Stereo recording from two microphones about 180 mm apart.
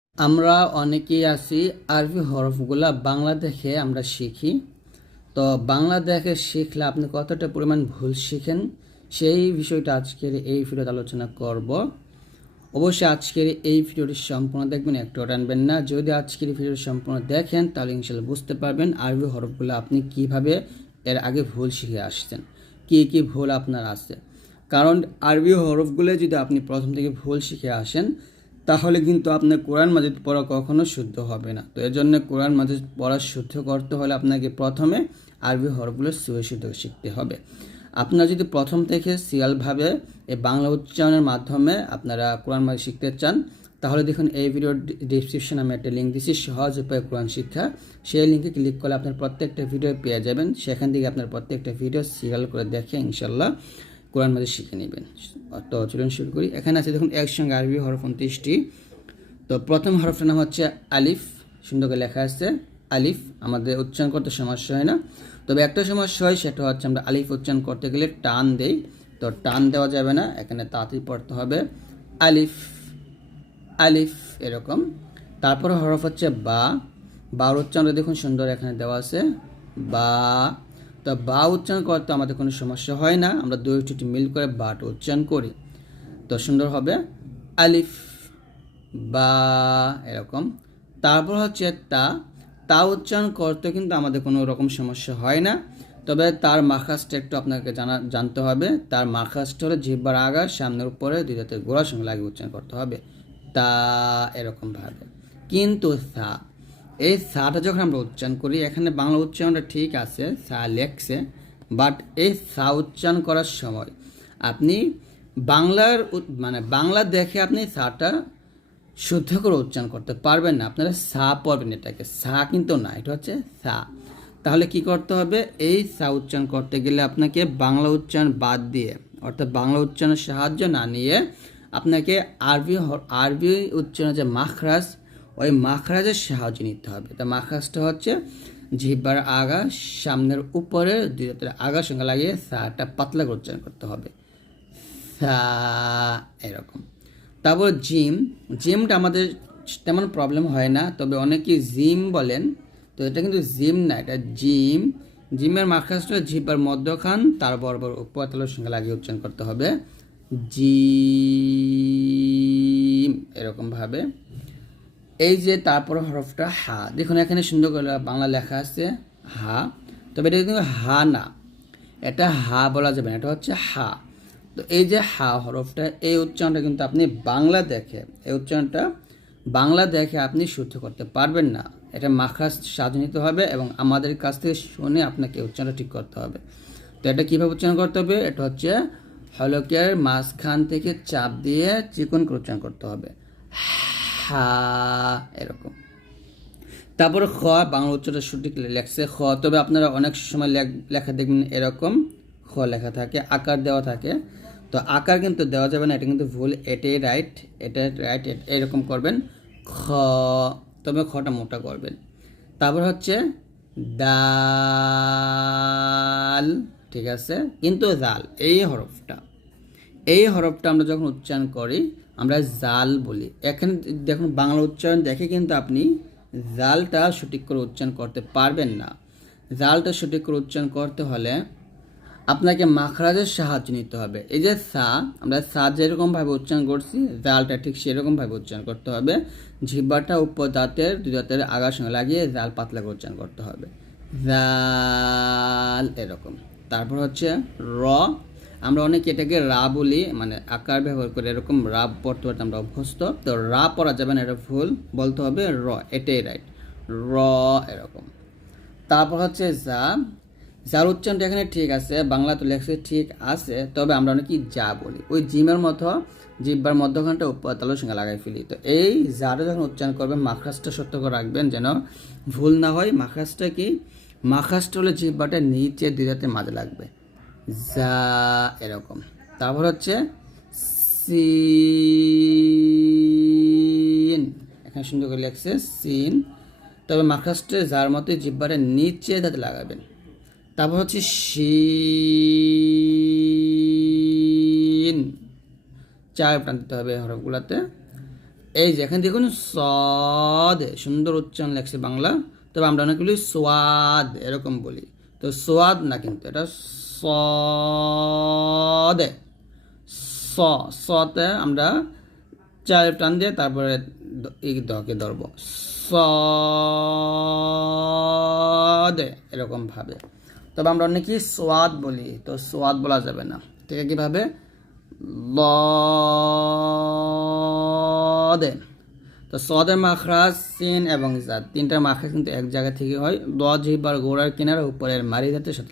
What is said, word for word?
আমরা অনেকেই আছি আরবি হরফগুলা বাংলা দেখে আমরা শিখি। তো বাংলা দেখে শিখলে আপনি কতটা পরিমাণ ভুল শিখেন সেই বিষয়টা আজকের এই ভিডিওতে আলোচনা করব। অবশ্যই আজকের এই ভিডিওটি সম্পূর্ণ দেখবেন, একটু টানবেন না। যদি আজকের ভিডিওটি সম্পূর্ণ দেখেন তাহলে ইনশাআল্লাহ বুঝতে পারবেন আরবি হরফগুলো আপনি কিভাবে এর আগে ভুল শিখে আসছেন, কি কি ভুল আপনার আছে। কারণ আরবি হরফগুলো যদি আপনি প্রথম থেকে ভুল শিখে আসেন তাহলে কিন্তু আপনার কোরআন মাজিদ পড়া কখনো শুদ্ধ হবে না। তো এর জন্য কোরআন মাজিদ পড়া শুদ্ধ করতে হলে আপনাকে প্রথমে আরবি হরফগুলো সুয়ে শুদ্ধ শিখতে হবে। আপনারা যদি প্রথম থেকে সিরিয়ালভাবে এই বাংলা উচ্চারণের মাধ্যমে আপনারা কোরআন মাজিদ শিখতে চান তাহলে দেখুন এই ভিডিওর ডিসক্রিপশনে আমি একটা লিঙ্ক দিচ্ছি, সহজ উপায়ে কোরআন শিক্ষা। সেই লিঙ্কে ক্লিক করলে আপনার প্রত্যেকটা ভিডিও পেয়ে যাবেন। সেখান থেকে আপনার প্রত্যেকটা ভিডিও সিরিয়াল করে দেখে ইনশাল্লাহ কোরআন মাজিদ শিখে নেবেন। তো চলুন শুরু করি। এখানে আছে দেখুন একসঙ্গে আরবি হরফ উনত্রিশটি। তো প্রথম হরফটার নাম হচ্ছে আলিফ, সুন্দর করে লেখা আছে আলিফ। আমাদের উচ্চারণ করতে সমস্যা হয় না, তবে একটা সমস্যা হয়, সেটা হচ্ছে আমরা আলিফ উচ্চারণ করতে গেলে টান দেই। তো টান দেওয়া যাবে না, এখানে তাড়াতাড়ি পড়তে হবে আলিফ আলিফ এরকম। তারপর হরফ হচ্ছে বা, বার উচ্চারণটা দেখুন সুন্দর এখানে দেওয়া আছে বা। তো বা উচ্চারণ করতে আমাদের কোনো সমস্যা হয় না, আমরা দুই দুটি মিল করে বাটা উচ্চারণ করি। তো সুন্দর হবে আলিফ বা এরকম। তারপর হচ্ছে তা, তা উচ্চারণ করতে কিন্তু আমাদের কোনো রকম সমস্যা হয় না, তবে তার মাখাজটা একটু আপনাকে জানা জানতে হবে। তার মাখাজটা হলে জিহ্বার আগা সামনের উপরে দুই দাঁতের গোড়ার সঙ্গে লাগিয়ে উচ্চারণ করতে হবে তা এরকমভাবে। কিন্তু সা, এই সাটা যখন আমরা উচ্চারণ করি, এখানে বাংলা উচ্চারণটা ঠিক আছে, সা লেখছে, বাট এই সা উচ্চারণ করার সময় আপনি বাংলার মানে বাংলা দেখে আপনি সাটা শুদ্ধ করে উচ্চারণ করতে পারবেন না। আপনারা সা পড়বেন, এটাকে সা কিন্তু না, এটা হচ্ছে সা। তাহলে কি করতে হবে, এই সা উচ্চারণ করতে গেলে আপনাকে বাংলা উচ্চারণ বাদ দিয়ে, অর্থাৎ বাংলা উচ্চারণের সাহায্য না নিয়ে আপনাকে আরবি আরবি উচ্চারণের যে মাখরাজ, ওই মাখরাজের সাহায্য নিতে হবে। তা মাখরাজটা হচ্ছে জিহ্বার আগা সামনের উপরে দুই দাঁতের আগার সঙ্গে লাগিয়ে সাটা পাতলা করে উচ্চারণ করতে হবে সা এরকম। তারপর জিম, জিমটা আমাদের তেমন প্রবলেম হয় না, তবে অনেকেই জিম বলেন, তো এটা কিন্তু জিম না, এটা জিম। জিমের মাখরাজটা জিহ্বার মধ্যখান তার বরাবর উপরতলের সঙ্গে লাগিয়ে উচ্চারণ করতে হবে জিম এরকমভাবে। এই যে তারপর হরফটা হা, দেখুন এখানে সুন্দর করে বাংলা লেখা আছে হা, তবে এটা কিন্তু হা না, এটা হা বলা যাবে না, এটা হচ্ছে হা। তো এই যে হা হরফটা, এই উচ্চারণটা কিন্তু আপনি বাংলা দেখে এই উচ্চারণটা বাংলা দেখে আপনি শুদ্ধ করতে পারবেন না। এটা মাখরাজ সাজিয়ে নিতে হবে এবং আমাদের কাছ থেকে শুনে আপনাকে উচ্চারণটা ঠিক করতে হবে। তো এটা কীভাবে উচ্চারণ করতে হবে? এটা হচ্ছে হলকের মাঝখান থেকে চাপ দিয়ে চিকন করে উচ্চারণ করতে হবে, হা, এরকম। তারপর খ, বাংলা উচ্চারণটা সঠিক লেখছে খ, তবে আপনারা অনেক সময় লেখা দেখবেন এরকম খ লেখা থাকে, আকার দেওয়া থাকে। তো আকার কিন্তু দেওয়া যাবে না, এটা কিন্তু ভুল, এটাই রাইট, এটা রাইট, এরকম করবেন খ, তবে খটা মোটা করবেন। তারপর হচ্ছে দাল, ঠিক আছে, কিন্তু জাল এই হরফটা এই হরফটা আমরা যখন উচ্চারণ করি আমরা জাল বলি। এখানে দেখুন বাংলা উচ্চারণ দেখে কিন্তু আপনি জালটা সঠিক করে উচ্চারণ করতে পারবেন না। জালটা সঠিক করে উচ্চারণ করতে হলে আপনাকে মাখরাজের সাহায্য নিতে হবে। এই যে সা, আমরা সা যেরকমভাবে উচ্চারণ করছি জালটা ঠিক সেরকমভাবে উচ্চারণ করতে হবে। জিহ্বাটা উপর দাঁতের দুই দাঁতের আগার সঙ্গে লাগিয়ে জাল পাতলা করে উচ্চারণ করতে হবে, জাল, এরকম। তারপর হচ্ছে র, আমরা অনেকে এটাকে রা বলি, মানে আকার ব্যবহার করে এরকম রা পড়তে পড়তে আমরা অভ্যস্ত। তো রা পড়া যাবে না, এটা ভুল, বলতে হবে র, এটাই রাইট, র, এরকম। তারপর হচ্ছে যা, যার উচ্চারণটা এখানে ঠিক আছে, বাংলা তো লেখছে ঠিক আছে, তবে আমরা অনেকেই যা বলি, ওই জিমের মতো জিব্বার মধ্যখানটা উপর তালুর সঙ্গে লাগাই ফেলি। তো এই যাটা যখন উচ্চারণ করবেন মাখরাজটা সতর্ক রাখবেন যেন ভুল না হয়। মাখরাজটা কি? মাখরাজটা হলে জিব্বাটা নিচে দুই দাঁতের মাঝে লাগবে, যা, এরকম। তারপর হচ্ছে সিন, এখানে সুন্দর করে লেখছে সিন, তবে মাখরাজটা যার মতোই জিব্বাটা নিচে দাঁতে লাগাবেন। তারপর হচ্ছে শিন, চার প্রাণ দিতে হবে হরফগুলোতে। এই যে এখানে দেখুন সদ, সুন্দর উচ্চারণ লেখছে বাংলা, তবে আমরা অনেকগুলি সোয়াদ এরকম বলি। তো সোয়াদ না, কিন্তু এটা সদে, স, সতে আমরা চার টান দিয়ে তারপরে এই দকে ধরব, সদে, এরকম ভাবে। তবে আমরা অনেকেই সোয়াদ বলি, তো সোয়াদ বলা যাবে না, ঠিক আছে? কীভাবে? লদে। তো সদের মাখরাজ সিন এবং জাদ তিনটার মাখরাজ কিন্তু এক জায়গা থেকে হয়। দ জিহ্বার গোড়ার কিনারা উপরের মারি দাঁতের সাথে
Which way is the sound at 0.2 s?
25° left (ahead or behind).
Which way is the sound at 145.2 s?
25° left (ahead or behind).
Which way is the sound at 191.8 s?
15° left (ahead or behind).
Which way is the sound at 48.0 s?
25° left (ahead or behind).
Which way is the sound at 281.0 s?
20° left (ahead or behind).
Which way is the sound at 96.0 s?
30° left (ahead or behind).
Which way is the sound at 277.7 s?
20° left (ahead or behind).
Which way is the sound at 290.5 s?
40° left (ahead or behind).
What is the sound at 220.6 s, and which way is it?
Speech, 30° left (ahead or behind).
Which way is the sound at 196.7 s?
40° left (ahead or behind).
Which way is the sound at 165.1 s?
25° left (ahead or behind).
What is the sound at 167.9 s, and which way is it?
Speech, 20° left (ahead or behind).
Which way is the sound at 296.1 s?
25° left (ahead or behind).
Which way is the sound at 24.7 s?
30° left (ahead or behind).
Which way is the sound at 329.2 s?
35° left (ahead or behind).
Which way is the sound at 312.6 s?
30° left (ahead or behind).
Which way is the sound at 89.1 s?
25° left (ahead or behind).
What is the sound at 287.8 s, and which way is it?
Speech, 30° left (ahead or behind).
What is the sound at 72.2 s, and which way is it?
Speech, 25° left (ahead or behind).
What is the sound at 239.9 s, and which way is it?
Speech, 25° left (ahead or behind).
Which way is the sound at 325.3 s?
20° left (ahead or behind).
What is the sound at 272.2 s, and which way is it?
Speech, 35° left (ahead or behind).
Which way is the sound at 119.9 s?
30° left (ahead or behind).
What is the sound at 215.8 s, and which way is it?
Mantra, 30° left (ahead or behind).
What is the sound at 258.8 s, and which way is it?
Speech, 20° left (ahead or behind).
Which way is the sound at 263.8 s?
30° left (ahead or behind).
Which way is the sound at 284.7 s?
30° left (ahead or behind).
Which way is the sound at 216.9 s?
25° left (ahead or behind).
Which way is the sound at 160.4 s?
25° left (ahead or behind).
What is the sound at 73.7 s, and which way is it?
Speech, 25° left (ahead or behind).